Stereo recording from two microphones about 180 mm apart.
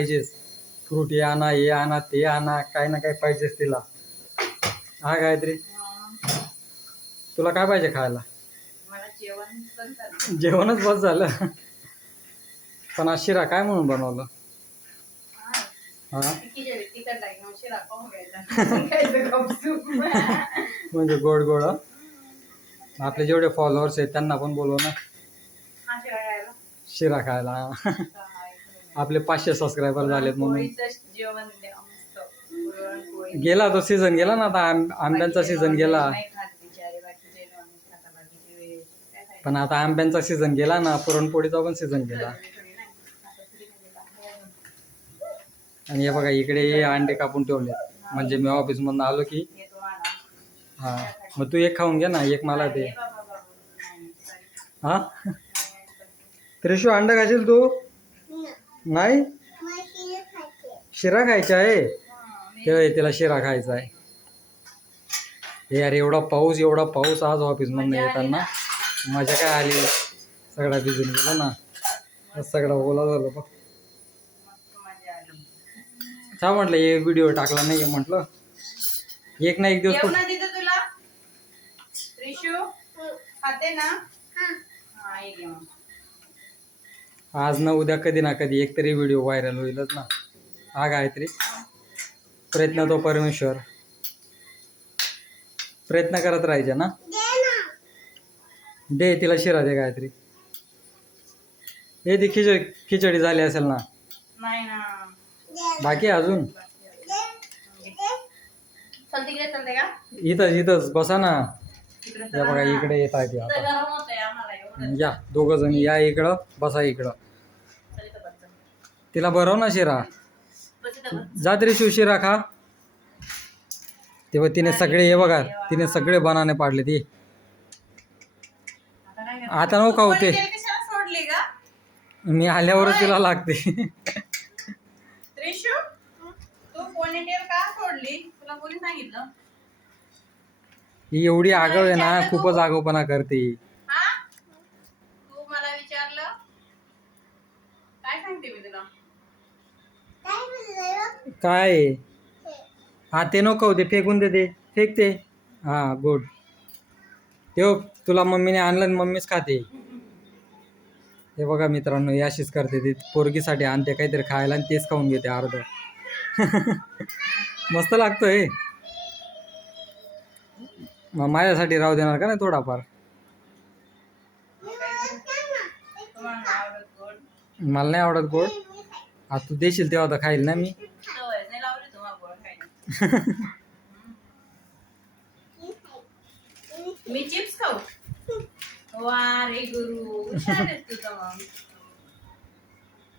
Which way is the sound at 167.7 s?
Centre (ahead or behind).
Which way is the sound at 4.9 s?
Centre (ahead or behind).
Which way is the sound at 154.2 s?
10° right (ahead or behind).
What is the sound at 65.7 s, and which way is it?
Speech, centre (ahead or behind).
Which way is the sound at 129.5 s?
15° left (ahead or behind).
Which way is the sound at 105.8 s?
Centre (ahead or behind).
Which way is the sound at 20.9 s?
Centre (ahead or behind).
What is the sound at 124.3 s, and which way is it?
Speech, 10° left (ahead or behind).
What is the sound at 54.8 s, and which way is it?
Speech, 5° right (ahead or behind).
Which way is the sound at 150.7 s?
10° left (ahead or behind).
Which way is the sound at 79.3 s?
Centre (ahead or behind).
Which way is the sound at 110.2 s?
20° left (ahead or behind).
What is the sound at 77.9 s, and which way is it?
Speech, 15° left (ahead or behind).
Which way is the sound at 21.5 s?
Centre (ahead or behind).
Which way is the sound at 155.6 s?
5° left (ahead or behind).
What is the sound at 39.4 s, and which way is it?
Speech, centre (ahead or behind).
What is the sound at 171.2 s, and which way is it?
Speech, 5° left (ahead or behind).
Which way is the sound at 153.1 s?
5° left (ahead or behind).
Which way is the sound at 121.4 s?
10° left (ahead or behind).